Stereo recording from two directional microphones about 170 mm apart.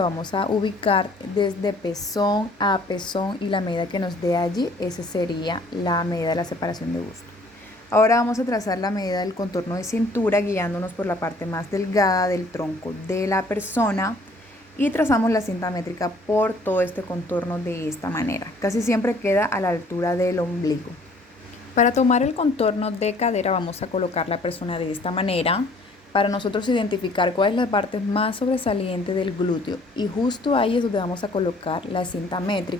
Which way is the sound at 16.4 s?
10° left (ahead or behind).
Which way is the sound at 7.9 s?
15° left (ahead or behind).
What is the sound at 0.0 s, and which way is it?
A woman's voice, 25° left (ahead or behind).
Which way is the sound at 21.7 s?
45° left (ahead or behind).